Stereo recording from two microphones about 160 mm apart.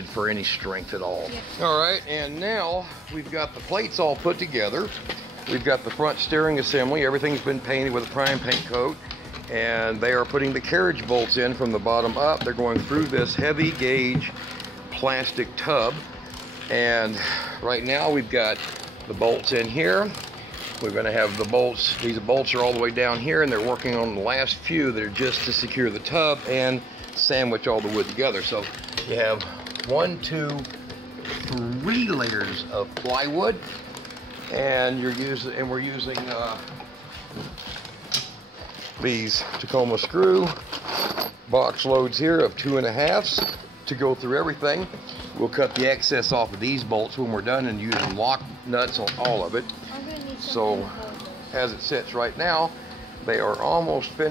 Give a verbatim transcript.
for any strength at all. Yeah. All right, and now we've got the plates all put together. We've got the front steering assembly. Everything's been painted with a prime paint coat, and they are putting the carriage bolts in from the bottom up. They're going through this heavy gauge plastic tub, and right now we've got the bolts in here. We're going to have the bolts. These bolts are all the way down here, and they're working on the last few that are just to secure the tub and sandwich all the wood together. So you have one, two, three layers of plywood, and you're using, and we're using uh, these Tacoma screw box loads here of two and a halves to go through everything. We'll cut the excess off of these bolts when we're done and using lock nuts on all of it. So as it sits right now, they are almost finished.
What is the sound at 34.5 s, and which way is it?
Speech, 20° right (ahead or behind).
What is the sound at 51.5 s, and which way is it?
Speech, 15° right (ahead or behind).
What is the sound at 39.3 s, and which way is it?
Speech, 20° right (ahead or behind).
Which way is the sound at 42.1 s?
20° right (ahead or behind).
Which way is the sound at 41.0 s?
25° right (ahead or behind).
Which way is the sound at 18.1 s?
10° right (ahead or behind).